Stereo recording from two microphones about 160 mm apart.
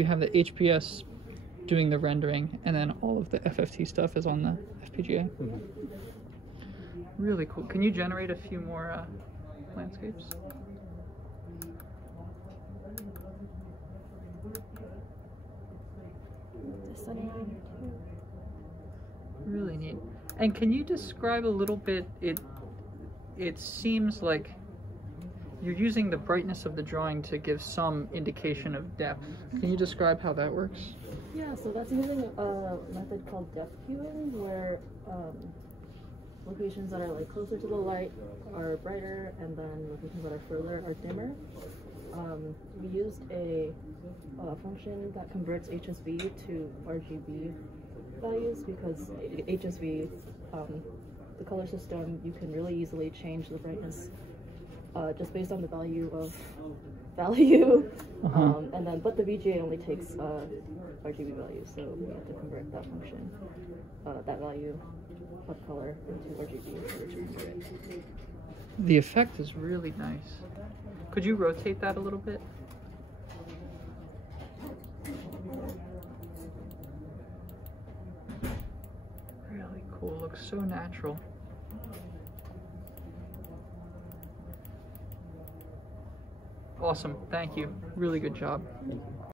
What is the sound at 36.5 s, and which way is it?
Speech, 20° right (ahead or behind).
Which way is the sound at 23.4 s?
15° right (ahead or behind).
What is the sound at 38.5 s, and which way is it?
Speech, 35° right (ahead or behind).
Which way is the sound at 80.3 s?
10° right (ahead or behind).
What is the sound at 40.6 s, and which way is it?
Speech, 40° right (ahead or behind).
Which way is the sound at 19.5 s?
10° right (ahead or behind).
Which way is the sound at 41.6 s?
Centre (ahead or behind).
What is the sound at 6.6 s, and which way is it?
Speech, 25° right (ahead or behind).